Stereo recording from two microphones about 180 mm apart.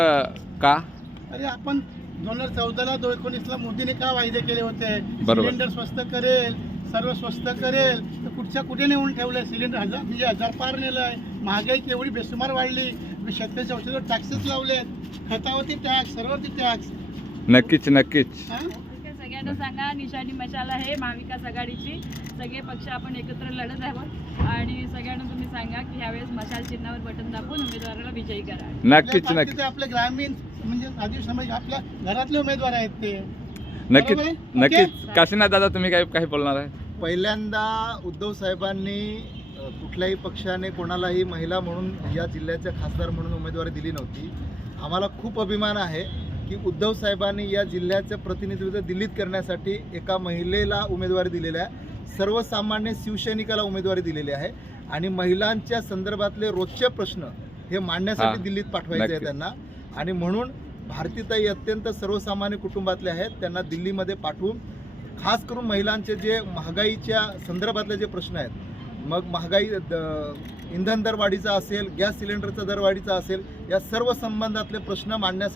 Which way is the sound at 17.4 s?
10° left (ahead or behind).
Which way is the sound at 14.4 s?
30° right (ahead or behind).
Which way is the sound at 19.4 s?
Centre (ahead or behind).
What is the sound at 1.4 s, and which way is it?
Speech, 15° right (ahead or behind).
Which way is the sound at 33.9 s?
15° left (ahead or behind).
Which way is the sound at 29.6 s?
10° right (ahead or behind).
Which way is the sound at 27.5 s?
60° left (ahead or behind).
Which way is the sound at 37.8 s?
5° left (ahead or behind).